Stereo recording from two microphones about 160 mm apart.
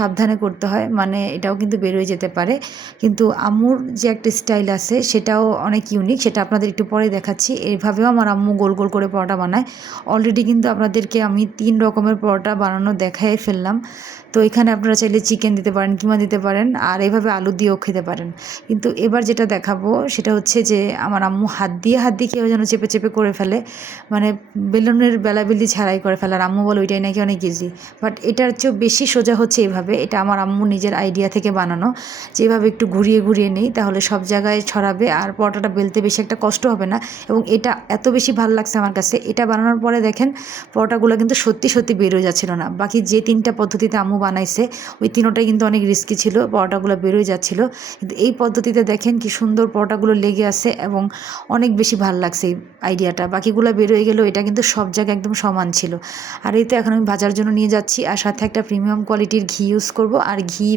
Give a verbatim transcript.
সাবধানে করতে হয়, মানে এটাও কিন্তু বের হয়ে যেতে পারে। কিন্তু আম্মুর যে একটা স্টাইল আছে সেটাও অনেক ইউনিক, সেটা আপনাদের একটু পরে দেখাচ্ছি। এইভাবেও আমার আম্মু গোল গোল করে পরোটা বানায়। অলরেডি কিন্তু আপনাদেরকে আমি তিন রকমের পরোটা বানানো দেখাই ফেললাম। তো এখানে আপনারা চাইলে চিকেন দিতে পারেন, কিমা দিতে পারেন, আর এইভাবে আলু দিয়েও খেতে পারেন। কিন্তু এবার যেটা দেখাবো সেটা হচ্ছে যে আমার আম্মু হাত দিয়ে হাত দিয়ে কেউ যেন চেপে চেপে করে ফেলে, মানে বেলুনের বেলাবেলি ছাড়াই করে ফেলে। আর আম্মু বলে ওইটাই নাকি অনেক ইজি, বাট এটার চেয়েও বেশি সোজা হচ্ছে এইভাবে। এটা আমার আম্মু নিজের আইডিয়া থেকে বানানো, যেভাবে একটু ঘুরিয়ে ঘুরিয়ে নেই তাহলে সব জায়গায় ছড়াবে আর পরোটাটা বেলতে বেশি একটা কষ্ট হবে না। এবং এটা এত বেশি ভালো লাগছে আমার কাছে, এটা বানানোর পরে দেখেন পরোটাগুলো কিন্তু সত্যি সত্যি বের হয়ে যাচ্ছিল না। বাকি যে তিনটা পদ্ধতিতে আম্মু বানাইছে ওই তিনোটাই কিন্তু অনেক রিস্কি ছিল, পরোটাগুলো বের হয়ে যাচ্ছিলো। কিন্তু এই পদ্ধতিতে দেখেন কি সুন্দর পরোটাগুলো লেগে আছে এবং অনেক বেশি ভালো লাগছে এই আইডিয়াটা। বাকিগুলো বের হয়ে গেলেও এটা কিন্তু সব জায়গায় একদম সমান ছিল। আর এই তো এখন আমি ভাজার জন্য নিয়ে যাচ্ছি, আর সাথে একটা প্রিমিয়াম কোয়ালিটির ঘি ইউজ করব। আর ঘি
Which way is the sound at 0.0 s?
20° right (ahead or behind).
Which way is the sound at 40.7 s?
15° right (ahead or behind).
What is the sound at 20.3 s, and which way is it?
A woman's voice, 20° right (ahead or behind).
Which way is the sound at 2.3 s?
25° right (ahead or behind).